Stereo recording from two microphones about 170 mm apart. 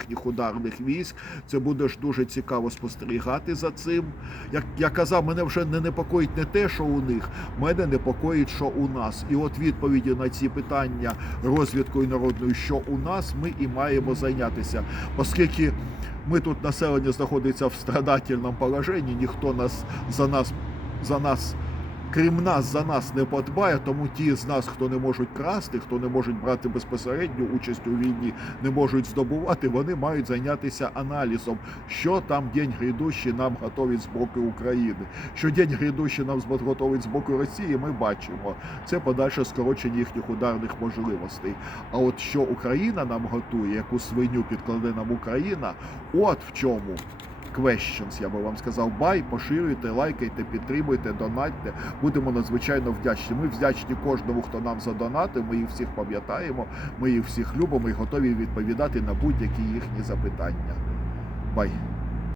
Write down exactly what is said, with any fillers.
їхніх ударних військ. Це буде ж дуже цікаво спостерігати за цим. Як я казав, мене вже не непокоїть не те, що у них, мене непокоїть, що у нас. І от відповіді на ці питання розвідкою народною, що у нас, ми і маємо зайнятися. Оскільки ми тут, населення знаходиться в страдательному положенні, ніхто нас за нас, за нас крім нас, за нас не подбає, тому ті з нас, хто не можуть красти, хто не можуть брати безпосередню участь у війні, не можуть здобувати, вони мають зайнятися аналізом, що там день грядущий нам готовить з боку України. Що день грядущий нам готовить з боку Росії, ми бачимо. Це подальше скорочення їхніх ударних можливостей. А от що Україна нам готує, яку свиню підкладе нам Україна, от в чому questions, я би вам сказав. Бай, поширюйте, лайкайте, підтримуйте, донатьте. Будемо надзвичайно вдячні. Ми вдячні кожному, хто нам задонатив. Ми їх всіх пам'ятаємо, ми їх всіх любимо і готові відповідати на будь-які їхні запитання. Бай.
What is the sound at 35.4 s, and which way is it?
A man's voice, 5° right (ahead or behind).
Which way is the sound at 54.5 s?
5° right (ahead or behind).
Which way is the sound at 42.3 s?
5° right (ahead or behind).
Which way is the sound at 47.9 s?
25° right (ahead or behind).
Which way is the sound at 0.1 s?
Centre (ahead or behind).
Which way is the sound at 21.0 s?
Centre (ahead or behind).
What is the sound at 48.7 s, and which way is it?
Speech, 5° right (ahead or behind).